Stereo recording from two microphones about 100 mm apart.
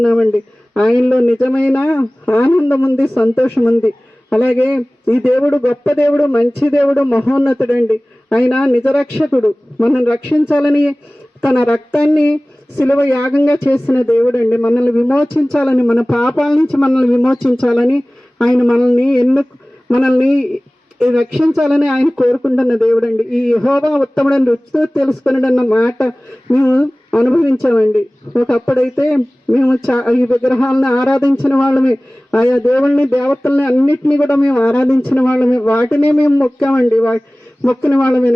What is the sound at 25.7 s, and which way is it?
Speech, 20° left (ahead or behind).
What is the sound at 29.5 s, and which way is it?
Speech, 20° left (ahead or behind).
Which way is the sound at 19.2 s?
5° left (ahead or behind).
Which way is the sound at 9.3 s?
15° left (ahead or behind).